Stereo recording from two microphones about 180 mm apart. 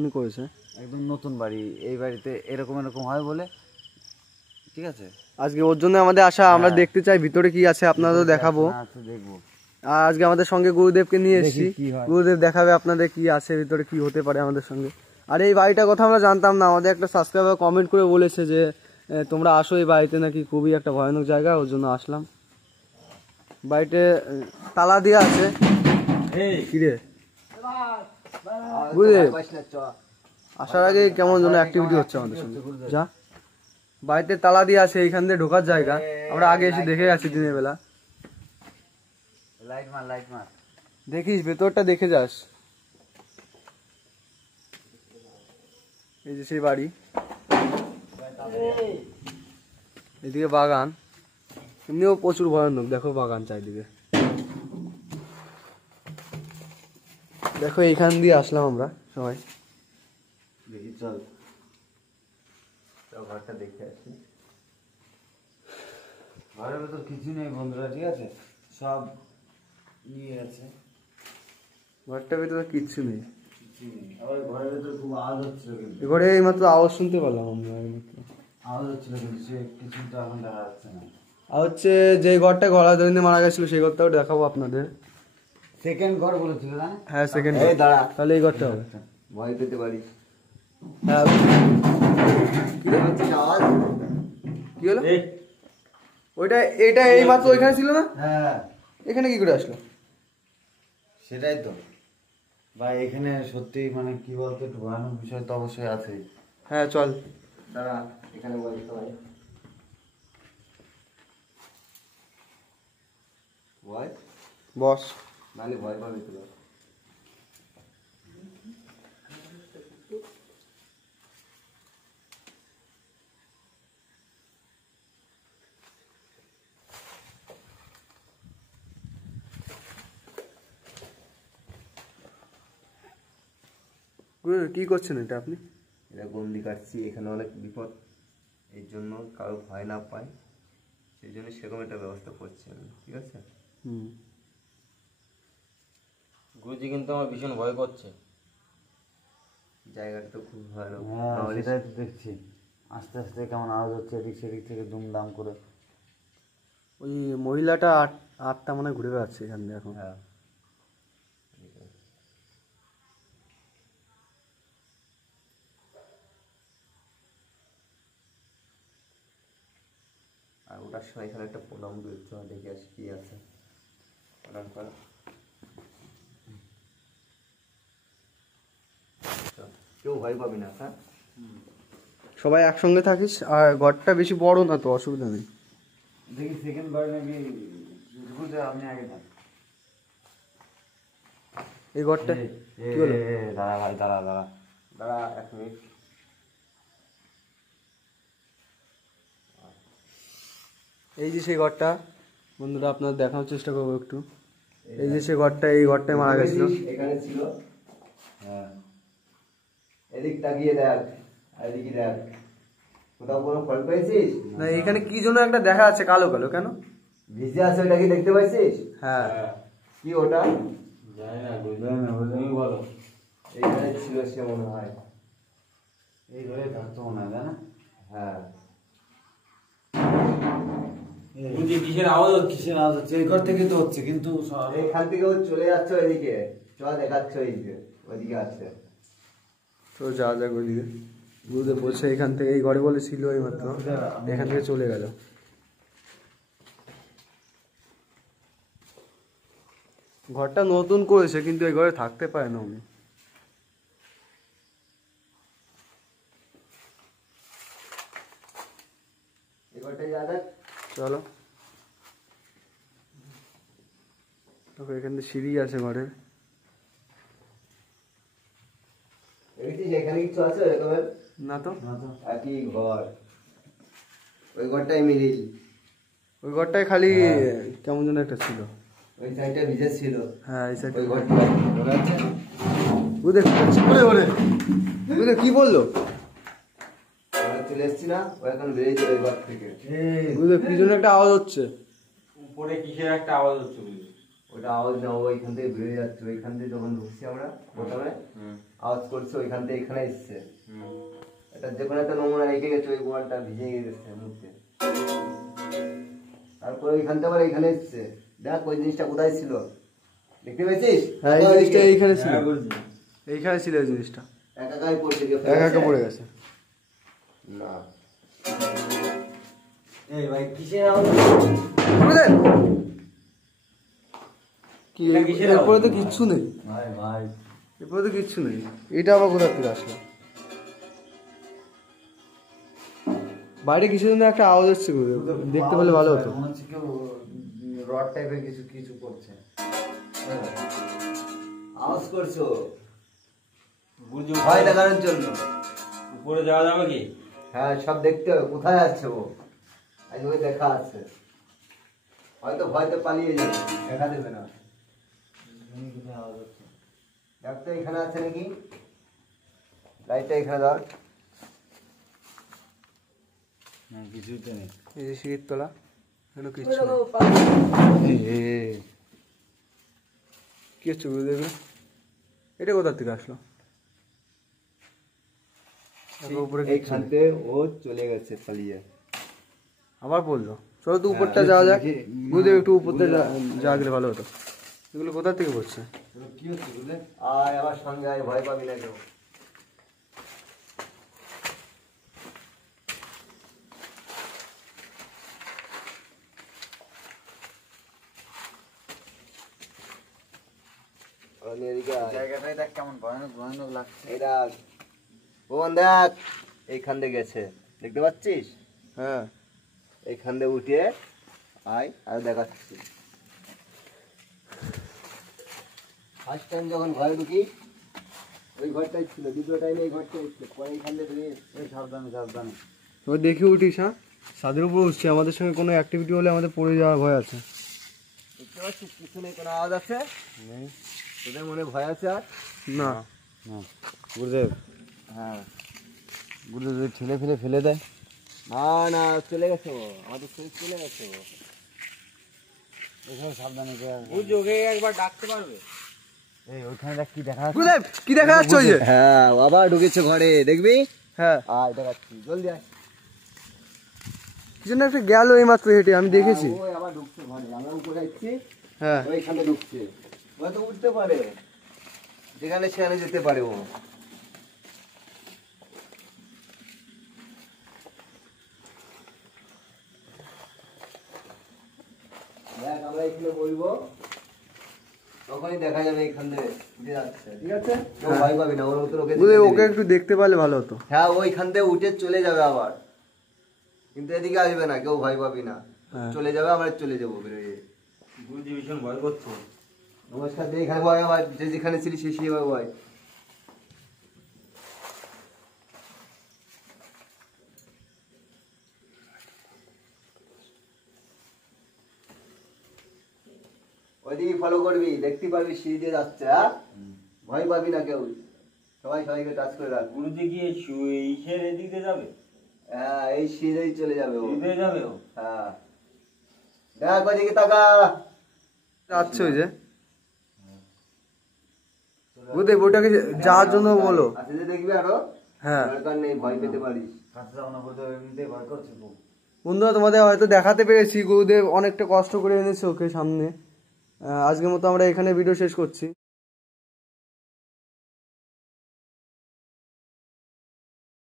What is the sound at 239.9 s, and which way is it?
A man's voice, 20° left (ahead or behind).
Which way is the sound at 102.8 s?
45° right (ahead or behind).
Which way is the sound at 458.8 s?
Centre (ahead or behind).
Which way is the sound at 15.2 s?
15° left (ahead or behind).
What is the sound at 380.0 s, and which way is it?
A man's voice, 10° left (ahead or behind).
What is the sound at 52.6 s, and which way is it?
A man's voice, 30° left (ahead or behind).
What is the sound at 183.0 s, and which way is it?
A man's voice, 25° left (ahead or behind).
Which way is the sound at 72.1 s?
20° left (ahead or behind).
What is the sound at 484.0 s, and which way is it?
A man's voice, 5° left (ahead or behind).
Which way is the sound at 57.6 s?
25° left (ahead or behind).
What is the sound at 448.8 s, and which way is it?
Speech, 70° right (ahead or behind).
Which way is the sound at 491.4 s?
Centre (ahead or behind).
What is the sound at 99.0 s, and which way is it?
Speech, centre (ahead or behind).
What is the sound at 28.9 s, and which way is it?
Speech, 25° left (ahead or behind).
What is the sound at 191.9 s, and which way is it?
Speech, 20° left (ahead or behind).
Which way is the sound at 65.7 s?
35° left (ahead or behind).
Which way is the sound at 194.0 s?
55° left (ahead or behind).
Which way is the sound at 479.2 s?
25° left (ahead or behind).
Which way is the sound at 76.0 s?
15° left (ahead or behind).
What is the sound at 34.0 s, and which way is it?
A man's voice, 5° left (ahead or behind).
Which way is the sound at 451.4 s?
25° right (ahead or behind).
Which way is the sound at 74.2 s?
50° right (ahead or behind).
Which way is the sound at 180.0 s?
10° right (ahead or behind).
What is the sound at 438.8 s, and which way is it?
Speech, 65° left (ahead or behind).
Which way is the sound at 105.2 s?
5° left (ahead or behind).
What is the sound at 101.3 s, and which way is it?
Speech, 60° right (ahead or behind).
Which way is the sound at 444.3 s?
55° left (ahead or behind).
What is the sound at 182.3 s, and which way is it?
Speech, 55° left (ahead or behind).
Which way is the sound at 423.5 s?
60° left (ahead or behind).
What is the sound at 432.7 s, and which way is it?
Speech, 15° left (ahead or behind).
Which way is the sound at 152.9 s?
20° left (ahead or behind).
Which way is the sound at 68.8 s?
60° left (ahead or behind).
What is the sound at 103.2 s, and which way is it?
Speech, 55° right (ahead or behind).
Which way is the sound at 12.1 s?
15° left (ahead or behind).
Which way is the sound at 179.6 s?
Centre (ahead or behind).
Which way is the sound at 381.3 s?
30° left (ahead or behind).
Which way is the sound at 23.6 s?
25° left (ahead or behind).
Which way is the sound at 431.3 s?
10° right (ahead or behind).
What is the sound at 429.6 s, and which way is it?
Speech, 5° left (ahead or behind).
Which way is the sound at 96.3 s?
10° left (ahead or behind).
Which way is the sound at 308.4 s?
10° left (ahead or behind).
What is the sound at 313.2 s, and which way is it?
A man's voice, 5° left (ahead or behind).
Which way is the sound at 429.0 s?
10° right (ahead or behind).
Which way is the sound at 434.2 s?
35° right (ahead or behind).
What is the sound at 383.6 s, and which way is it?
A man's voice, 15° left (ahead or behind).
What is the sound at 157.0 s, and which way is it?
Speech, 20° left (ahead or behind).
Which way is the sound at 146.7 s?
25° right (ahead or behind).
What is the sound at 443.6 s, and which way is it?
Speech, 35° right (ahead or behind).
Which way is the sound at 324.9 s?
25° left (ahead or behind).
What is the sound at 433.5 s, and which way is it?
Speech, 25° right (ahead or behind).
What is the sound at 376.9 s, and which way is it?
Speech, 45° right (ahead or behind).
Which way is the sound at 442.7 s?
40° right (ahead or behind).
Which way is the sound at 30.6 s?
20° left (ahead or behind).